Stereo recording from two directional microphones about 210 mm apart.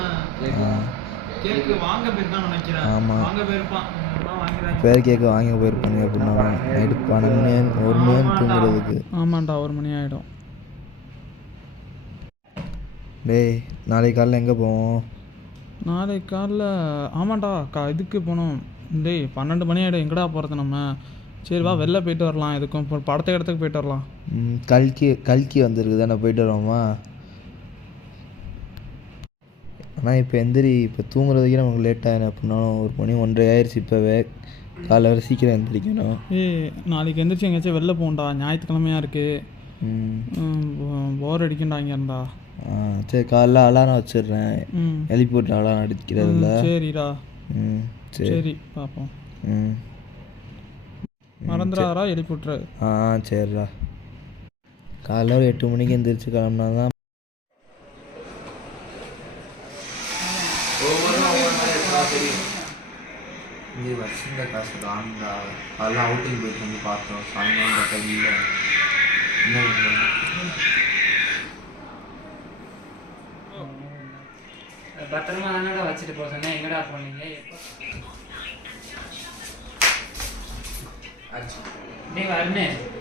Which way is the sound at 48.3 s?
25° left (ahead or behind).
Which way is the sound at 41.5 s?
20° left (ahead or behind).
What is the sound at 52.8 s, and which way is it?
A man's voice, 50° left (ahead or behind).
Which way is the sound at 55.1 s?
45° left (ahead or behind).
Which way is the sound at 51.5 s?
25° left (ahead or behind).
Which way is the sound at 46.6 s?
25° left (ahead or behind).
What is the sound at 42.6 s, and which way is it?
A man's voice, 45° left (ahead or behind).